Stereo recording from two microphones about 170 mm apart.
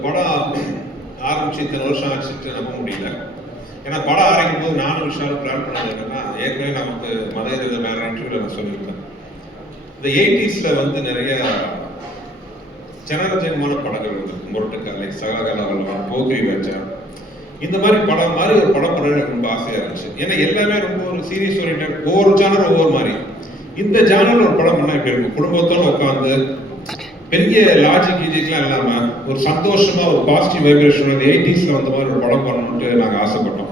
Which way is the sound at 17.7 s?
55° left (ahead or behind).